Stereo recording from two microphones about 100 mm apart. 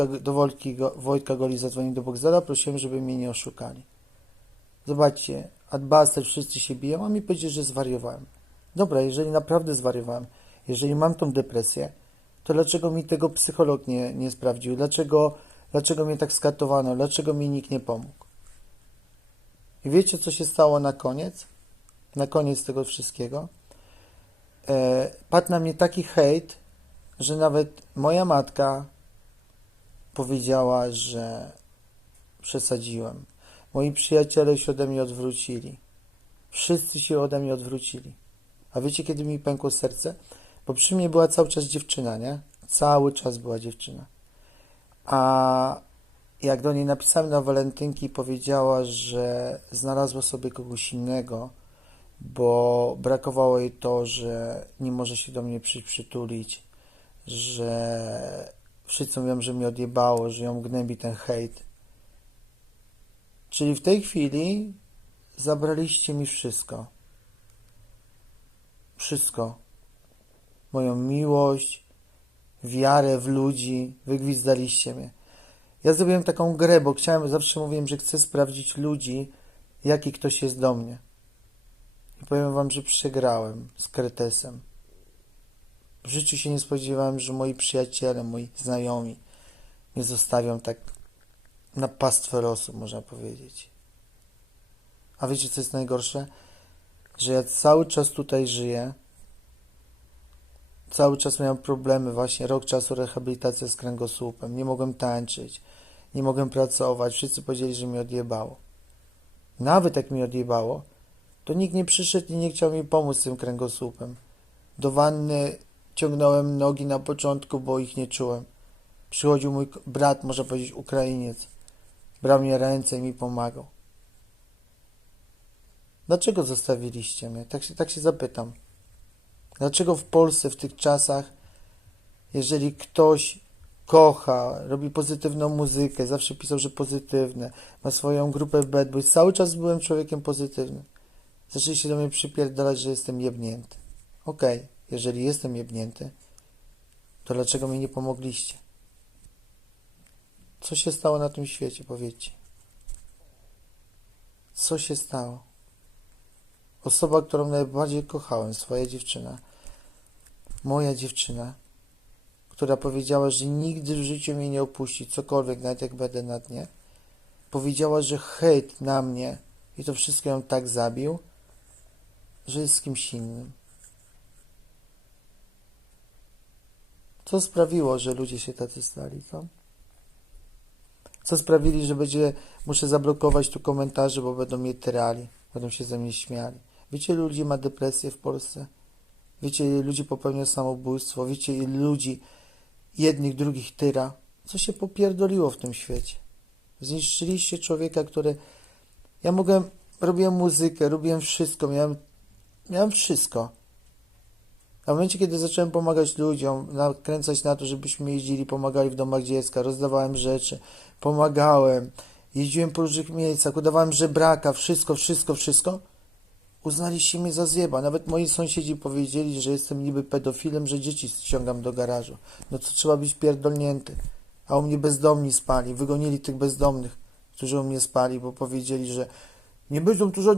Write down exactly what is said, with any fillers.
do Wojtki, Wojtka Goli zadzwonił do Boxdela, prosiłem, żeby mnie nie oszukali. Zobaczcie, Adbuster, wszyscy się biją, a mi powiedział, że zwariowałem. Dobra, jeżeli naprawdę zwariowałem, jeżeli mam tą depresję, to dlaczego mi tego psycholog nie, nie sprawdził? Dlaczego, dlaczego mnie tak skatowano? Dlaczego mi nikt nie pomógł? I wiecie, co się stało na koniec? Na koniec tego wszystkiego? E, padł na mnie taki hejt, że nawet moja matka powiedziała, że przesadziłem. Moi przyjaciele się ode mnie odwrócili. Wszyscy się ode mnie odwrócili. A wiecie, kiedy mi pękło serce? Bo przy mnie była cały czas dziewczyna, nie? Cały czas była dziewczyna. A jak do niej napisałem na walentynki, powiedziała, że znalazła sobie kogoś innego, bo brakowało jej to, że nie może się do mnie przy, przytulić, że wszyscy mówią, że mnie odjebało, że ją gnębi ten hejt. Czyli w tej chwili zabraliście mi wszystko. Wszystko. Moją miłość, wiarę w ludzi, wygwizdaliście mnie. Ja zrobiłem taką grę, bo chciałem, zawsze mówiłem, że chcę sprawdzić ludzi, jaki ktoś jest do mnie. I powiem wam, że przegrałem z Kretesem. W życiu się nie spodziewałem, że moi przyjaciele, moi znajomi mnie zostawią tak na pastwę losu, można powiedzieć. A wiecie, co jest najgorsze? Że ja cały czas tutaj żyję. Cały czas miałem problemy, właśnie rok czasu rehabilitacja z kręgosłupem. Nie mogłem tańczyć, nie mogłem pracować. Wszyscy powiedzieli, że mi odjebało. Nawet jak mi odjebało, to nikt nie przyszedł i nie chciał mi pomóc z tym kręgosłupem. Do wanny ciągnąłem nogi na początku, bo ich nie czułem. Przychodził mój brat, można powiedzieć Ukrainiec. Brał mnie ręce i mi pomagał. Dlaczego zostawiliście mnie? Tak się, tak się zapytam. Dlaczego w Polsce w tych czasach, jeżeli ktoś kocha, robi pozytywną muzykę, zawsze pisał, że pozytywne, ma swoją grupę Bad Boys, cały czas byłem człowiekiem pozytywnym. Zaczęli się do mnie przypierdalać, że jestem jebnięty. Okej, okay, jeżeli jestem jebnięty, to dlaczego mi nie pomogliście? Co się stało na tym świecie, powiedzcie? Co się stało? Osoba, którą najbardziej kochałem, swoja dziewczyna, moja dziewczyna, która powiedziała, że nigdy w życiu mnie nie opuści, cokolwiek, nawet jak będę na dnie, powiedziała, że hejt na mnie i to wszystko ją tak zabił, że jest z kimś innym. Co sprawiło, że ludzie się tacy stali, co? Co sprawili, że będzie, muszę zablokować tu komentarze, bo będą mnie tyrali, będą się ze mnie śmiali. Wiecie, ilu ludzi ma depresję w Polsce? Wiecie, ilu ludzi popełnia samobójstwo? Wiecie, ilu ludzi jednych, drugich tyra? Co się popierdoliło w tym świecie? Zniszczyliście człowieka, który... Ja mogłem... Robiłem muzykę, robiłem wszystko, miałem... Miałem wszystko. A w momencie, kiedy zacząłem pomagać ludziom, nakręcać na to, żebyśmy jeździli, pomagali w domach dziecka, rozdawałem rzeczy, pomagałem, jeździłem po różnych miejscach, udawałem żebraka, wszystko, wszystko, wszystko, uznaliście mnie za zjeba. Nawet moi sąsiedzi powiedzieli, że jestem niby pedofilem, że dzieci ściągam do garażu. No to trzeba być pierdolnięty. A u mnie bezdomni spali, wygonili tych bezdomnych, którzy u mnie spali, bo powiedzieli, że nie będą tu żadnych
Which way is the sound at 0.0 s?
15° right (ahead or behind).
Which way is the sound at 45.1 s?
20° right (ahead or behind).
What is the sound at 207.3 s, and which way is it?
A man's voice, 5° right (ahead or behind).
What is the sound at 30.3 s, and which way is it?
A man's voice, 15° right (ahead or behind).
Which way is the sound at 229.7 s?
15° right (ahead or behind).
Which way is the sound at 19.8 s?
20° right (ahead or behind).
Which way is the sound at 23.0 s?
15° right (ahead or behind).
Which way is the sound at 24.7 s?
15° right (ahead or behind).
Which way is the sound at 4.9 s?
20° right (ahead or behind).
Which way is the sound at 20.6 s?
5° right (ahead or behind).